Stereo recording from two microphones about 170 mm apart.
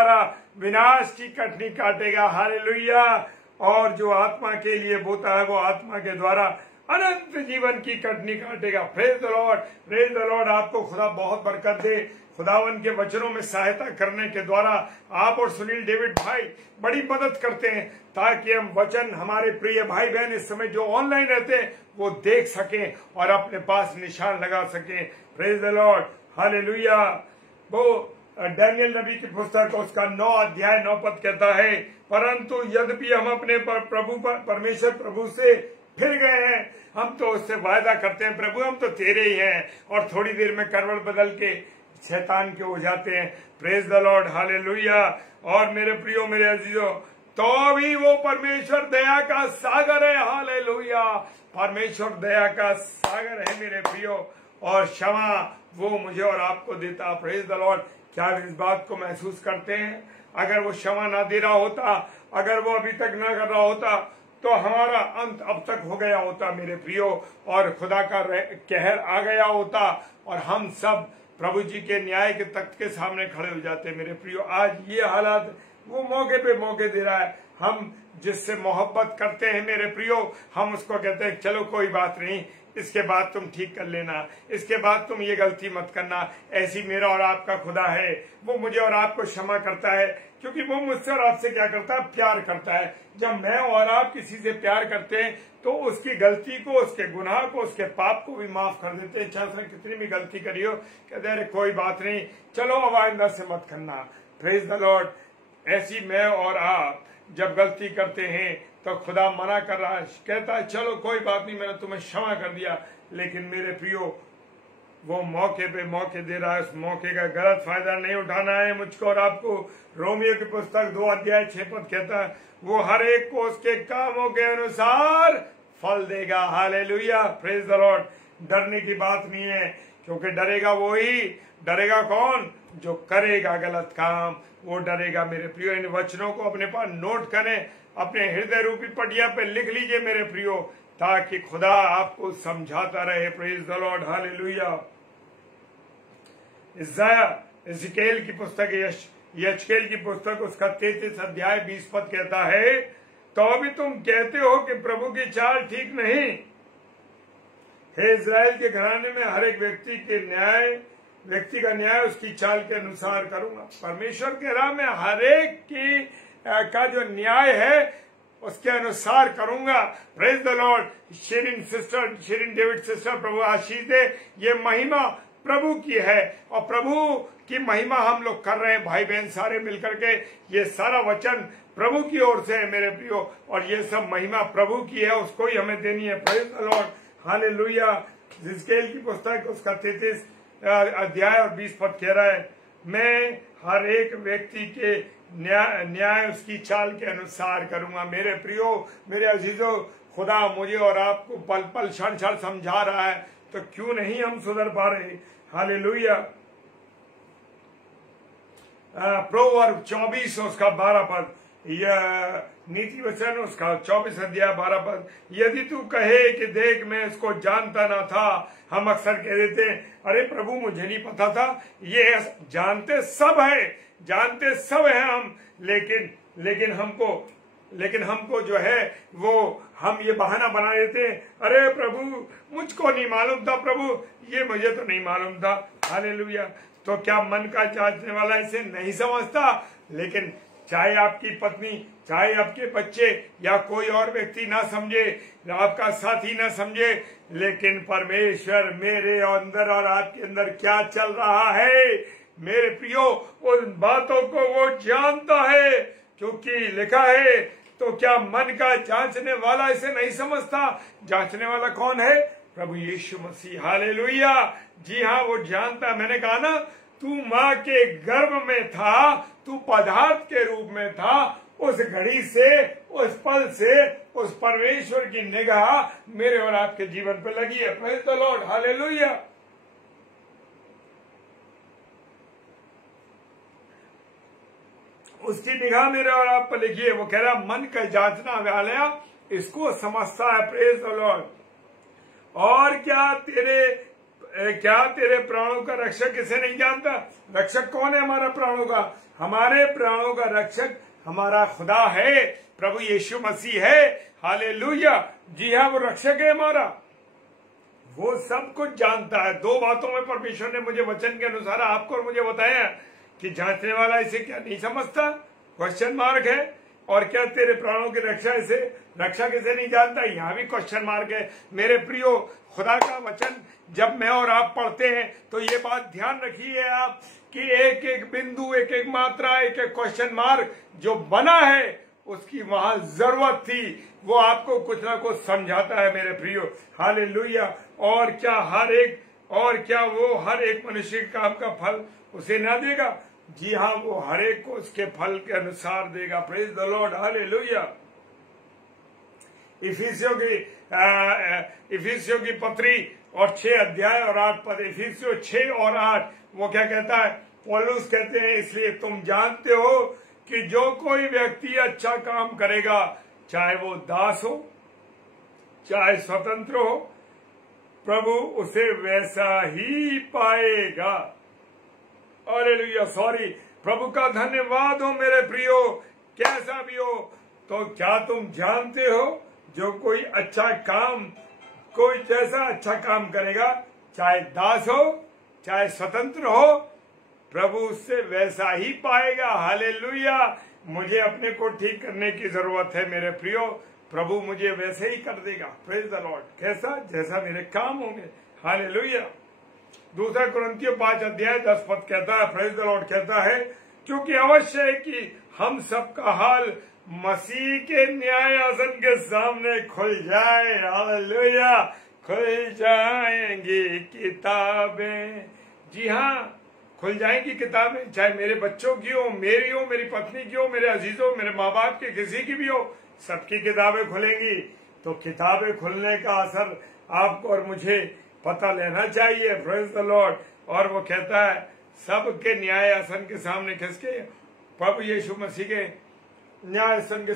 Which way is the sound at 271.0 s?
10° right (ahead or behind).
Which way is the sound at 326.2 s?
10° right (ahead or behind).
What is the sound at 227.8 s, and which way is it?
A man's voice, centre (ahead or behind).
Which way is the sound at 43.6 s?
Centre (ahead or behind).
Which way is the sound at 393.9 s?
Centre (ahead or behind).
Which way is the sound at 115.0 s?
5° right (ahead or behind).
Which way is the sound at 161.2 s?
20° right (ahead or behind).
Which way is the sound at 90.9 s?
10° right (ahead or behind).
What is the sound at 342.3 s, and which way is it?
A man's voice, 10° right (ahead or behind).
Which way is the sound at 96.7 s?
Centre (ahead or behind).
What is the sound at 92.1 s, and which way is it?
Speech, 25° right (ahead or behind).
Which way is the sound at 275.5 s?
15° right (ahead or behind).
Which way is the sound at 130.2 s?
Centre (ahead or behind).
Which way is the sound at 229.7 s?
10° right (ahead or behind).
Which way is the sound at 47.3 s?
Centre (ahead or behind).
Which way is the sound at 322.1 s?
5° left (ahead or behind).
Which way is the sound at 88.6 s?
5° left (ahead or behind).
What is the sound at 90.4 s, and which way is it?
Speech, centre (ahead or behind).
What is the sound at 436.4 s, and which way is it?
A man's voice, 20° right (ahead or behind).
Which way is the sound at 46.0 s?
15° right (ahead or behind).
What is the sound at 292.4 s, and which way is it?
A man's voice, 10° right (ahead or behind).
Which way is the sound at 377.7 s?
10° right (ahead or behind).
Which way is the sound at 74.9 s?
15° right (ahead or behind).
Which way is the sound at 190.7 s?
Centre (ahead or behind).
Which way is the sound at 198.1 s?
10° right (ahead or behind).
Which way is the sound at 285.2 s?
15° right (ahead or behind).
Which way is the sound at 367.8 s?
10° right (ahead or behind).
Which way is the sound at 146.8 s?
5° right (ahead or behind).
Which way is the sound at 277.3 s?
30° left (ahead or behind).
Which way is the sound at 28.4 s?
20° right (ahead or behind).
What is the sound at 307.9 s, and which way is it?
A man's voice, 15° right (ahead or behind).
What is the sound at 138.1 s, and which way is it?
A man's voice, 5° right (ahead or behind).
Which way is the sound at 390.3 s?
15° right (ahead or behind).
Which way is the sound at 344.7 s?
Centre (ahead or behind).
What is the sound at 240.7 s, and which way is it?
A man's voice, 10° right (ahead or behind).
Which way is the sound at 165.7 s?
10° right (ahead or behind).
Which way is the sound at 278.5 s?
15° left (ahead or behind).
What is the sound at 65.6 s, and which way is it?
A man's voice, 15° right (ahead or behind).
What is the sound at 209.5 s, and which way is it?
A man's voice, centre (ahead or behind).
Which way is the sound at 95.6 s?
10° left (ahead or behind).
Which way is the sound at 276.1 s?
10° right (ahead or behind).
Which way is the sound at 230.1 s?
15° right (ahead or behind).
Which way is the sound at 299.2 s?
15° right (ahead or behind).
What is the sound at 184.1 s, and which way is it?
A man's voice, 10° right (ahead or behind).